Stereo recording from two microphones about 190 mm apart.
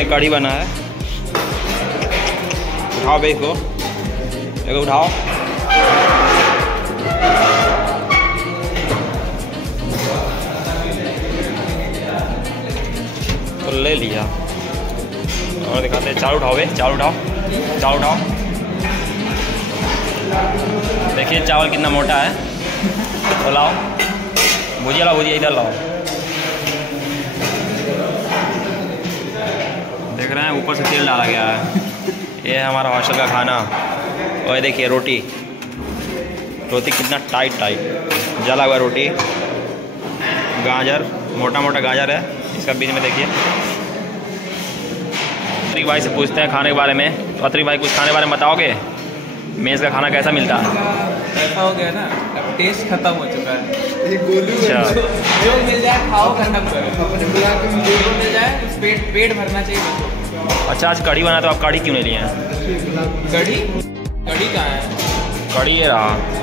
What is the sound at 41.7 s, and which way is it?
Speech, 5° left (ahead or behind).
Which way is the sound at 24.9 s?
10° left (ahead or behind).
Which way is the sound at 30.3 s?
10° left (ahead or behind).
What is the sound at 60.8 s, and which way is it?
Speech, 10° right (ahead or behind).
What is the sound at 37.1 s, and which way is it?
Speech, 5° right (ahead or behind).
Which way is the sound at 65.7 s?
25° right (ahead or behind).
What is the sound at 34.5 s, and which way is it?
Speech, centre (ahead or behind).